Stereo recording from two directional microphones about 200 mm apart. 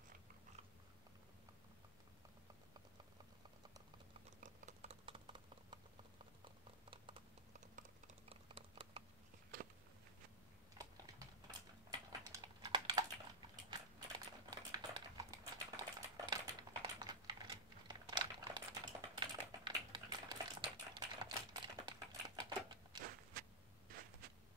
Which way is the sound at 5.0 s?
25° right (ahead or behind).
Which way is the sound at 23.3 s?
45° right (ahead or behind).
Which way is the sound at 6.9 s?
25° right (ahead or behind).